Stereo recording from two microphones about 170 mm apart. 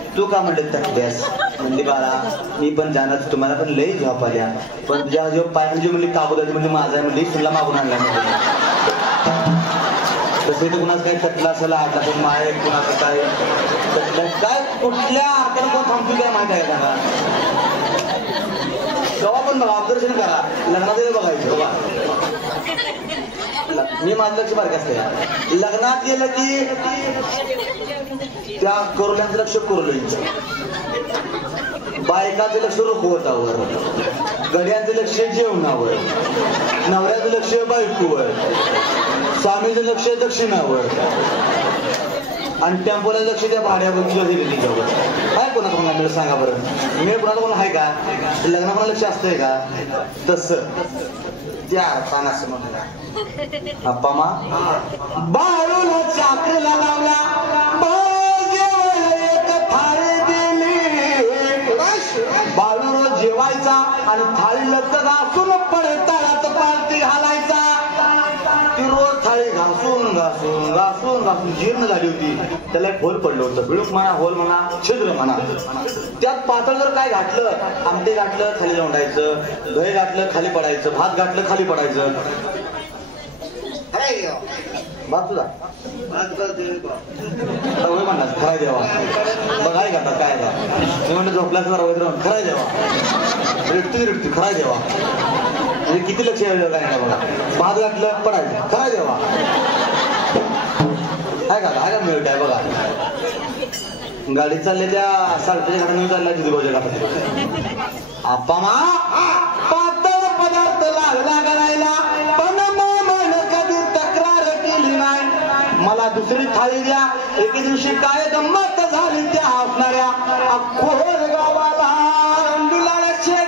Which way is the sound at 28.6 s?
35° left (ahead or behind).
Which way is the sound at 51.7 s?
35° left (ahead or behind).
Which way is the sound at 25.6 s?
35° left (ahead or behind).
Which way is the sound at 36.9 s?
35° left (ahead or behind).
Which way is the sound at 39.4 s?
35° left (ahead or behind).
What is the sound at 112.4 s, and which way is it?
Music, 35° left (ahead or behind).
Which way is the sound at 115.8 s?
35° left (ahead or behind).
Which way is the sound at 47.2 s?
35° left (ahead or behind).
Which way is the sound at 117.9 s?
35° left (ahead or behind).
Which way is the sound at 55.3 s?
35° left (ahead or behind).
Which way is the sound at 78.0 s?
35° left (ahead or behind).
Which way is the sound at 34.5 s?
35° left (ahead or behind).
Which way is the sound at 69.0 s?
35° left (ahead or behind).